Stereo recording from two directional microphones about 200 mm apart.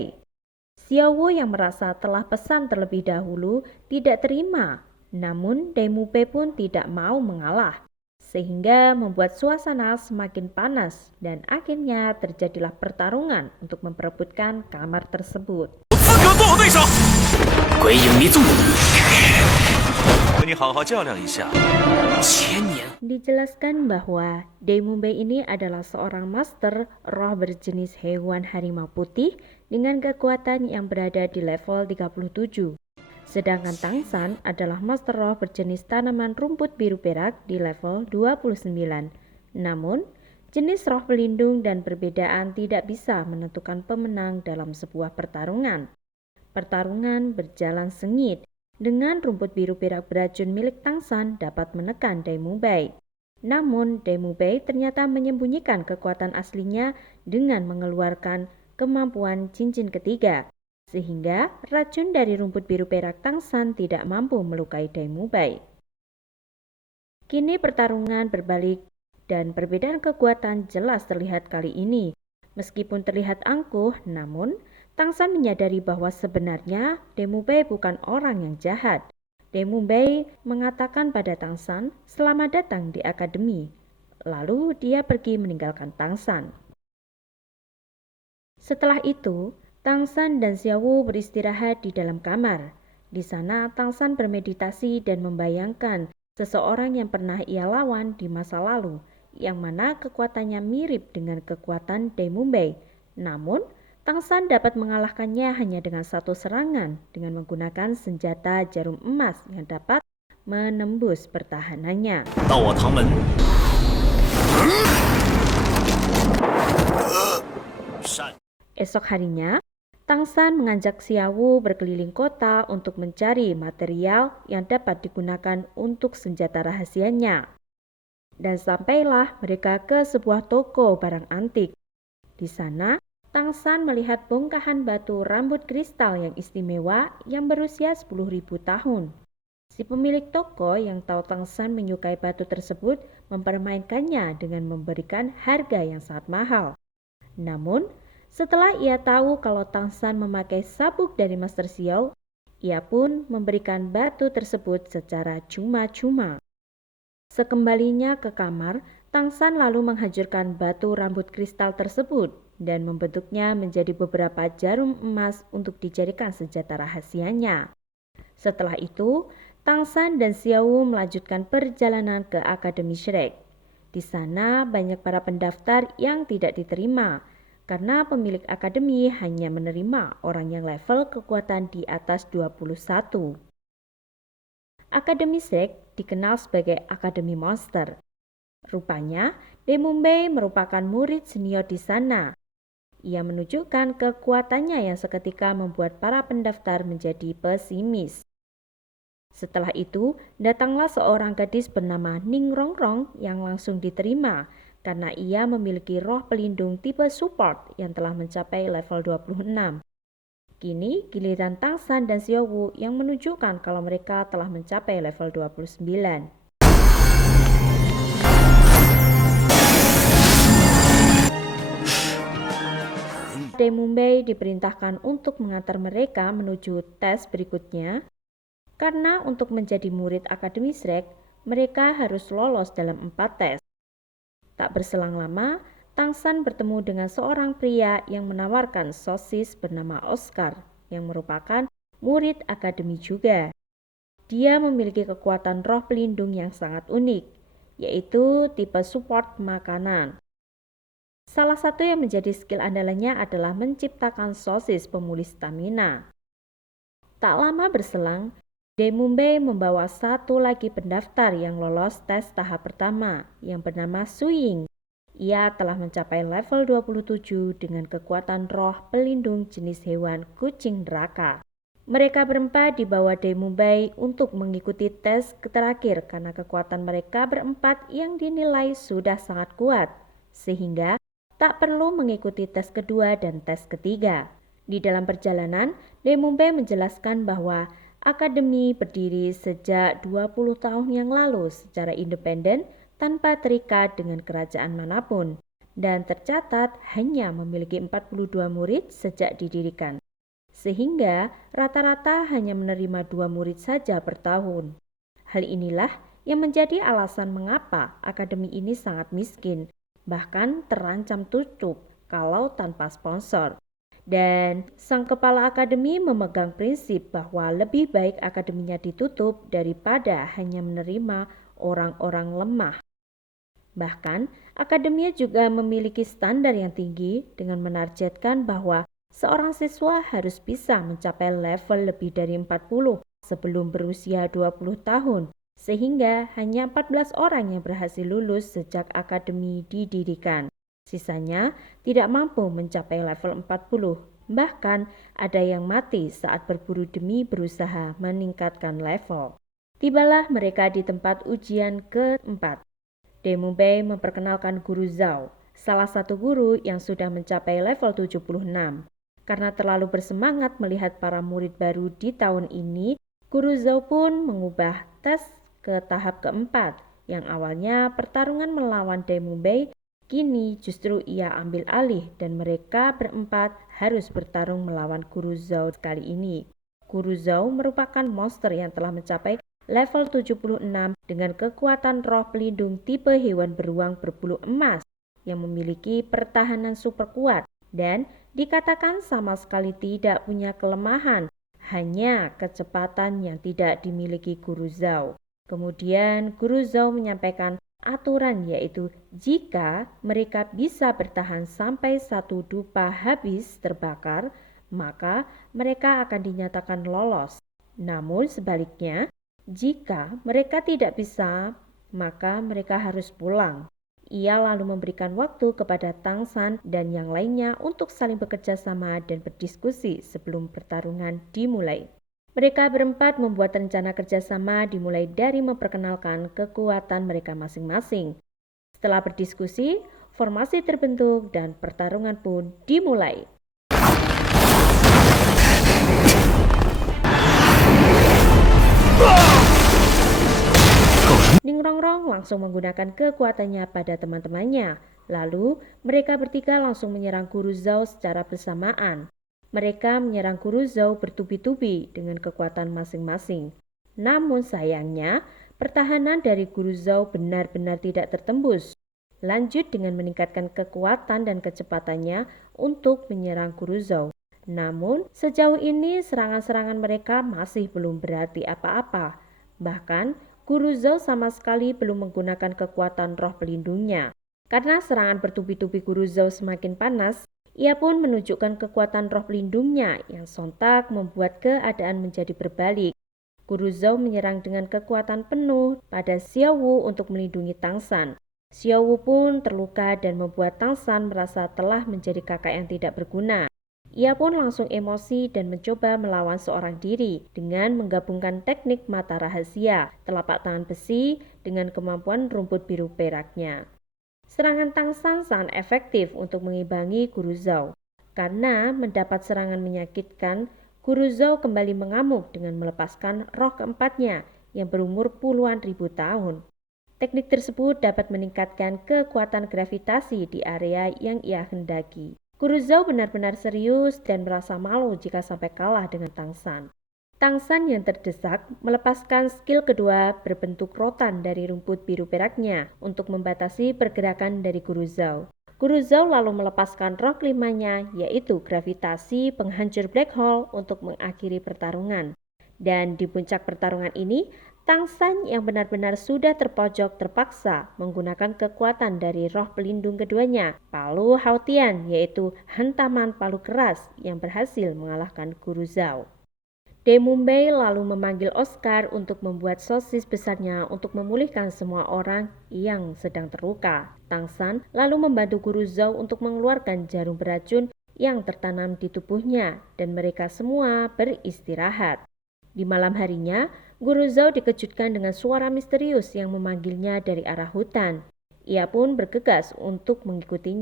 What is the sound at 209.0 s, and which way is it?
A woman's voice, 40° right (ahead or behind).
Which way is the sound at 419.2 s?
45° right (ahead or behind).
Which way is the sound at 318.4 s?
50° right (ahead or behind).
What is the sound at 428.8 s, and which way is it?
A woman's voice, 50° right (ahead or behind).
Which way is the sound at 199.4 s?
50° right (ahead or behind).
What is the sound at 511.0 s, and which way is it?
Speech, 50° right (ahead or behind).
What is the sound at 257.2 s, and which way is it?
Speech, 50° right (ahead or behind).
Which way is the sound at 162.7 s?
50° right (ahead or behind).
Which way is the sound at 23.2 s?
50° right (ahead or behind).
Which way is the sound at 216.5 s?
Centre (ahead or behind).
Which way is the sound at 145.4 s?
55° right (ahead or behind).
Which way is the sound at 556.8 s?
45° right (ahead or behind).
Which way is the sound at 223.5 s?
45° right (ahead or behind).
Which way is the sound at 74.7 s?
50° right (ahead or behind).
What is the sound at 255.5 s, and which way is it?
Speech, 45° right (ahead or behind).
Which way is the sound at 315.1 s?
50° right (ahead or behind).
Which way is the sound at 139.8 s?
50° right (ahead or behind).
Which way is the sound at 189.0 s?
55° right (ahead or behind).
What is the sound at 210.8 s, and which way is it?
A woman's voice, 50° right (ahead or behind).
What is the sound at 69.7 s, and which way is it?
A woman's voice, 55° right (ahead or behind).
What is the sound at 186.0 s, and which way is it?
A woman's voice, 50° right (ahead or behind).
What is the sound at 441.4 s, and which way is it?
Speech, 50° right (ahead or behind).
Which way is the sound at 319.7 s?
20° right (ahead or behind).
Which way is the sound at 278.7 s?
45° right (ahead or behind).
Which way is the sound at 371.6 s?
55° right (ahead or behind).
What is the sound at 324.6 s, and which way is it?
A woman's voice, 50° right (ahead or behind).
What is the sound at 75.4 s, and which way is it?
A woman's voice, 55° right (ahead or behind).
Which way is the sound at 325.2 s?
50° right (ahead or behind).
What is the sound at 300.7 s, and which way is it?
A woman's voice, 50° right (ahead or behind).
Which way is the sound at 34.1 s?
50° right (ahead or behind).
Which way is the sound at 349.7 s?
55° right (ahead or behind).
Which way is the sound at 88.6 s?
55° right (ahead or behind).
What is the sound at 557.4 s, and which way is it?
A woman's voice, 50° right (ahead or behind).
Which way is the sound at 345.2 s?
50° right (ahead or behind).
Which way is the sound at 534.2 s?
50° right (ahead or behind).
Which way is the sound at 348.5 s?
50° right (ahead or behind).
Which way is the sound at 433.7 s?
Centre (ahead or behind).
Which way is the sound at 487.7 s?
45° right (ahead or behind).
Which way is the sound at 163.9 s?
40° right (ahead or behind).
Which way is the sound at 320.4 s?
45° right (ahead or behind).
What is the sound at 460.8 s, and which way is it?
Speech, 50° right (ahead or behind).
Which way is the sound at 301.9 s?
50° right (ahead or behind).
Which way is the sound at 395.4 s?
40° right (ahead or behind).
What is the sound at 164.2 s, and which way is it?
A woman's voice, 55° right (ahead or behind).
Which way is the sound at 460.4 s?
40° right (ahead or behind).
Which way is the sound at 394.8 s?
55° right (ahead or behind).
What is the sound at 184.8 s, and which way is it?
A woman's voice, 50° right (ahead or behind).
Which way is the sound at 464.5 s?
45° right (ahead or behind).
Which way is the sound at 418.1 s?
50° right (ahead or behind).